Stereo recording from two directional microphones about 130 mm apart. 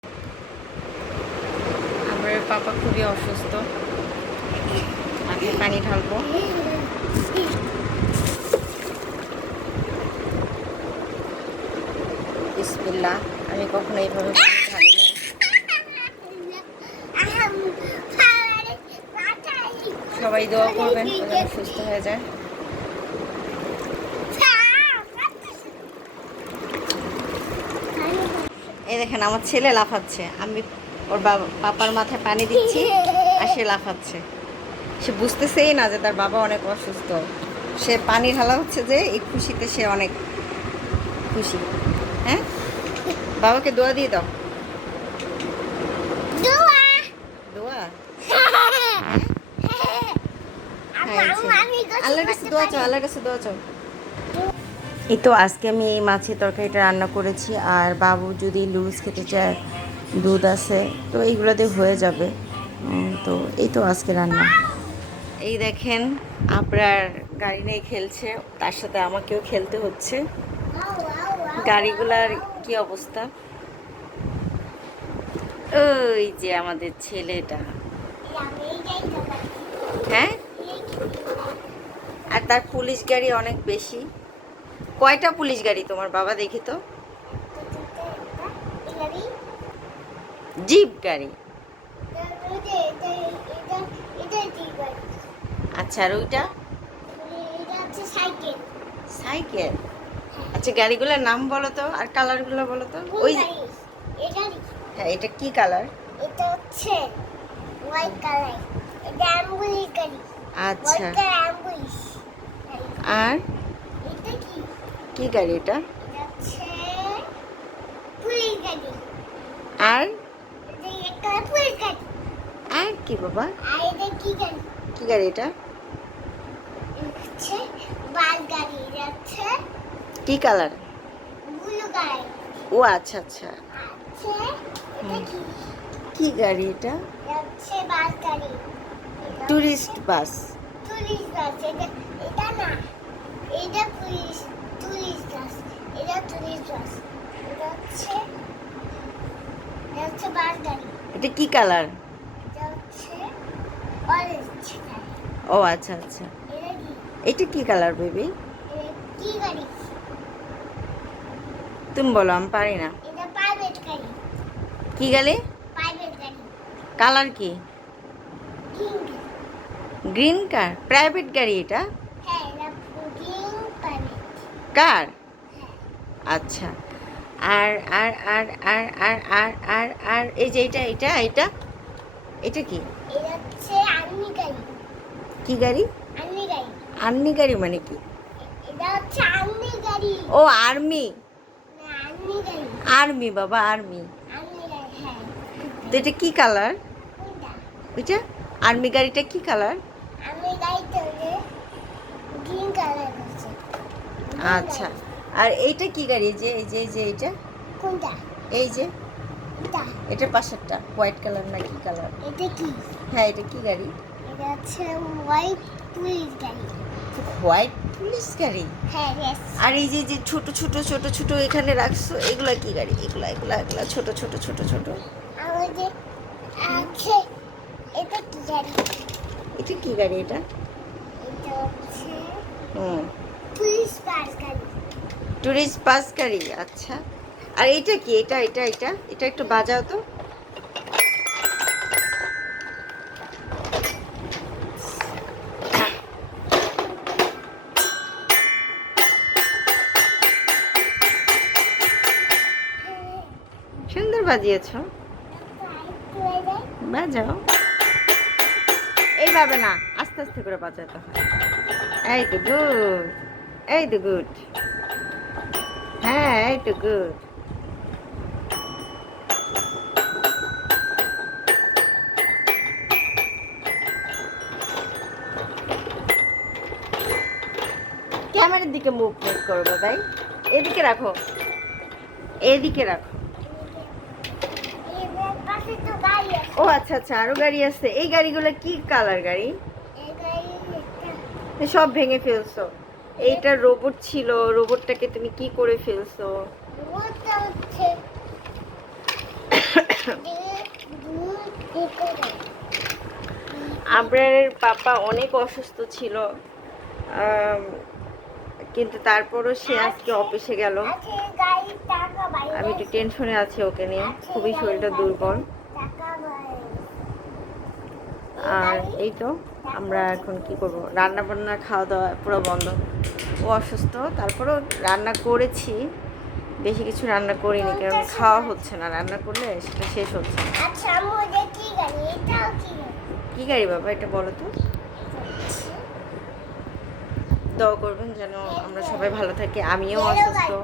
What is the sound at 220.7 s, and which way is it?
Speech, 5° right (ahead or behind).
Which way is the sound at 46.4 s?
45° right (ahead or behind).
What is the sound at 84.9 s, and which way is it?
A woman's voice, 5° left (ahead or behind).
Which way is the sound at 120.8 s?
15° left (ahead or behind).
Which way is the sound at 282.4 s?
10° right (ahead or behind).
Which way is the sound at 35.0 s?
Centre (ahead or behind).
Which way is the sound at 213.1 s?
25° right (ahead or behind).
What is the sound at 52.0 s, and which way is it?
Speech, centre (ahead or behind).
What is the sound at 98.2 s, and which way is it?
A child's voice, 40° right (ahead or behind).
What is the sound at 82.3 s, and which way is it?
Speech, 15° left (ahead or behind).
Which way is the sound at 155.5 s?
15° left (ahead or behind).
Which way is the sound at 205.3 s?
20° right (ahead or behind).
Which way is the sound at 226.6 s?
55° left (ahead or behind).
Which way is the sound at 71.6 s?
10° left (ahead or behind).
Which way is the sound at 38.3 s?
15° right (ahead or behind).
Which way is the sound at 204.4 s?
Centre (ahead or behind).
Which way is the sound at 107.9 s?
20° left (ahead or behind).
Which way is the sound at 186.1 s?
5° right (ahead or behind).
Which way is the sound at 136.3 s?
30° left (ahead or behind).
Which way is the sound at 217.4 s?
30° right (ahead or behind).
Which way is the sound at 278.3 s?
30° right (ahead or behind).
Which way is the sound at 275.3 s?
55° left (ahead or behind).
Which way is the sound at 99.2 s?
5° right (ahead or behind).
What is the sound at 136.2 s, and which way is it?
Speech, 30° left (ahead or behind).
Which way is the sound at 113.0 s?
10° left (ahead or behind).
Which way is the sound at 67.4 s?
20° left (ahead or behind).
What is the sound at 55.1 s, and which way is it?
A woman's voice, 10° right (ahead or behind).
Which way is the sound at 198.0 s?
Centre (ahead or behind).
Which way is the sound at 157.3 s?
15° left (ahead or behind).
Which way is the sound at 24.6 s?
90° right.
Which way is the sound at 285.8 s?
30° left (ahead or behind).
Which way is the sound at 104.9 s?
Centre (ahead or behind).